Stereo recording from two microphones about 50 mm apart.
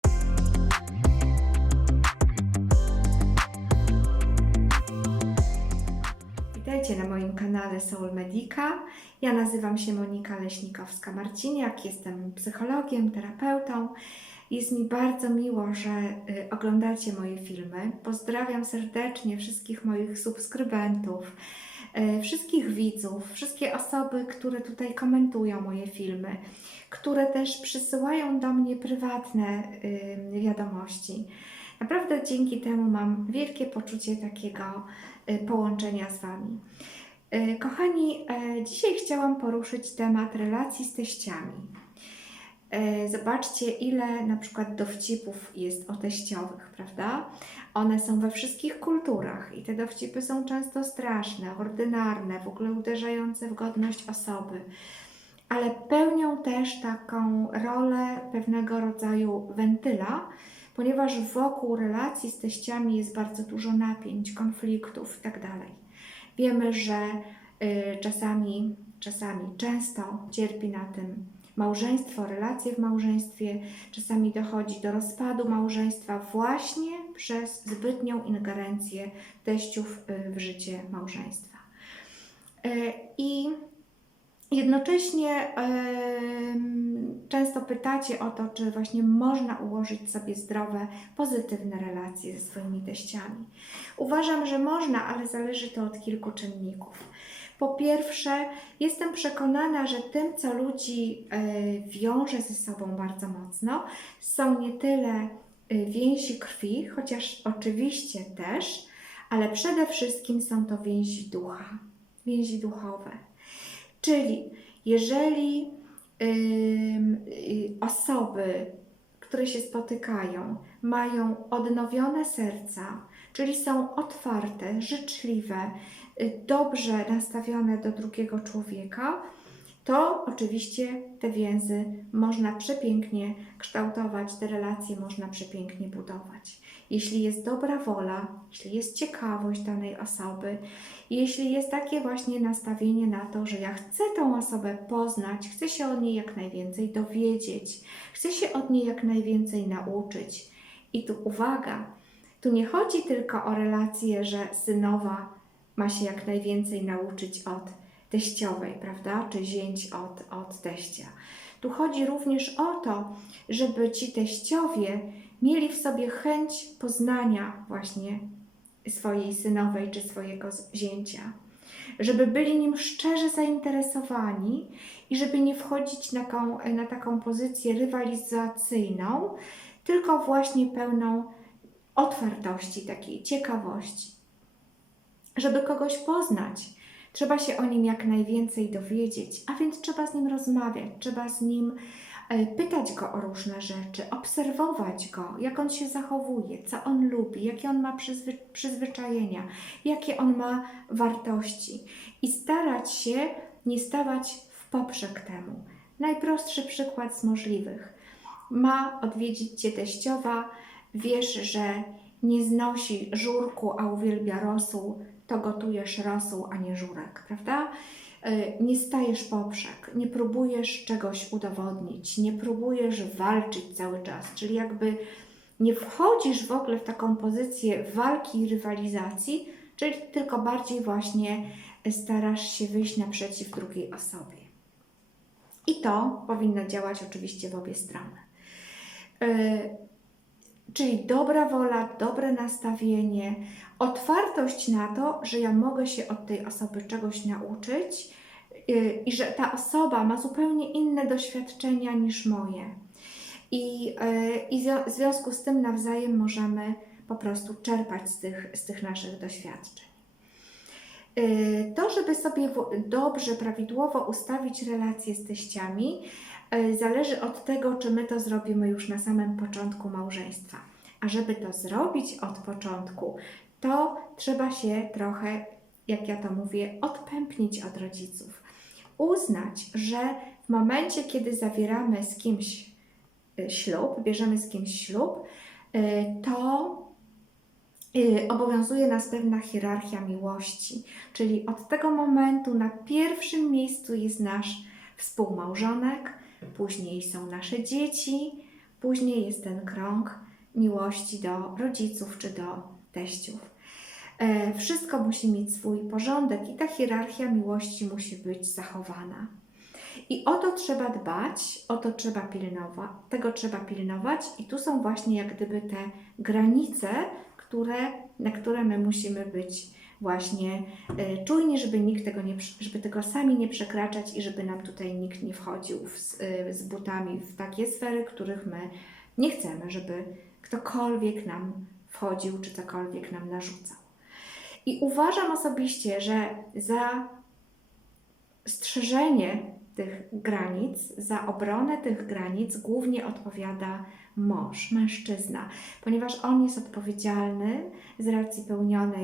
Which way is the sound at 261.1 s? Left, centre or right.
Right.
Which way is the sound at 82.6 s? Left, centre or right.
Centre.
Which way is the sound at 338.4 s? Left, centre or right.
Right.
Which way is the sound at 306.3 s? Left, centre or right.
Right.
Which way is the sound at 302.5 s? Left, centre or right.
Right.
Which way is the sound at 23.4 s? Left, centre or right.
Right.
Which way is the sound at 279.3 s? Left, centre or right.
Right.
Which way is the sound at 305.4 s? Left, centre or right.
Centre.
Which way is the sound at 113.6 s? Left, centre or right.
Right.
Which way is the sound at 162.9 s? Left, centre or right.
Right.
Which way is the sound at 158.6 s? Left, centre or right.
Right.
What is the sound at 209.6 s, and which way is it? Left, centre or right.
Speech, right.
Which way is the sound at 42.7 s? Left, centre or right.
Right.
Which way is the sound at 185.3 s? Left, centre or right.
Right.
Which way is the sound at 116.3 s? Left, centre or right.
Centre.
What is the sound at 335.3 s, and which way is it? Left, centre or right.
A woman's voice, right.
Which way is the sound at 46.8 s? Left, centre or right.
Right.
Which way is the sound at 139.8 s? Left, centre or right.
Right.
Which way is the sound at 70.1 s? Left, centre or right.
Right.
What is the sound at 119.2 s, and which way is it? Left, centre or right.
A woman's voice, right.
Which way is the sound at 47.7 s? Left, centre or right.
Centre.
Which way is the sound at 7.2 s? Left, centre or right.
Centre.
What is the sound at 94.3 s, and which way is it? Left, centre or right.
A woman's voice, centre.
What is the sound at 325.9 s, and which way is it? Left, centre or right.
A woman's voice, right.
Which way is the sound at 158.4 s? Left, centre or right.
Centre.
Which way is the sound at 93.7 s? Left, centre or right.
Right.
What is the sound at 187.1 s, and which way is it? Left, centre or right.
A woman's voice, right.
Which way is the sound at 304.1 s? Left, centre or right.
Right.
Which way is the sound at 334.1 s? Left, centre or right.
Right.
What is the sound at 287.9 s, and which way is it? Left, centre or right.
A woman's voice, right.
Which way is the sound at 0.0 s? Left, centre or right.
Centre.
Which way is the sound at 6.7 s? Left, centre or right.
Right.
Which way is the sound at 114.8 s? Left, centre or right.
Centre.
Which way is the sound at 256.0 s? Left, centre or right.
Right.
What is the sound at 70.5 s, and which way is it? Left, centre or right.
A woman's voice, centre.